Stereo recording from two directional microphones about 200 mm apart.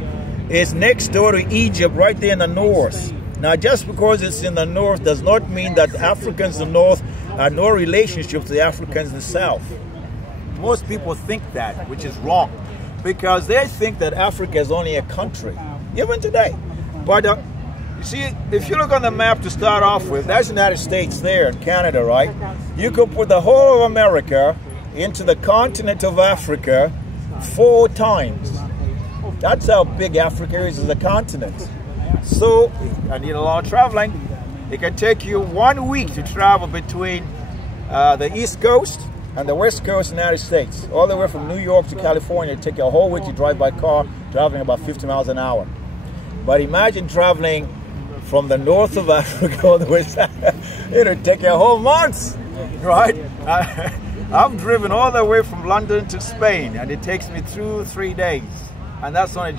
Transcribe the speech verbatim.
It's next door to Egypt, right there in the north. Now, just because it's in the north does not mean that Africans in the north are no relationship to the Africans in the south. Most people think that, which is wrong, because they think that Africa is only a country, even today. But uh, you see, if you look on the map to start off with, that's the United States there and Canada, right? You could put the whole of America into the continent of Africa four times. That's how big Africa is as a continent. So, I need a lot of traveling. It can take you one week to travel between uh, the East Coast and the West Coast of the United States. All the way from New York to California, it takes you a whole week to drive by car, traveling about fifty miles an hour. But imagine traveling from the north of Africa all the way south. It'll take you a whole month, right? I, I've driven all the way from London to Spain, and it takes me two, three days. And that's only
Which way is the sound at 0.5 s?
40° left (ahead or behind).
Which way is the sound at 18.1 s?
Centre (ahead or behind).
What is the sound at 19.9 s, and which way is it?
Speech, 5° left (ahead or behind).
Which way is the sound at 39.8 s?
25° left (ahead or behind).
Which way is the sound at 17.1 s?
20° left (ahead or behind).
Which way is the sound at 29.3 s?
30° left (ahead or behind).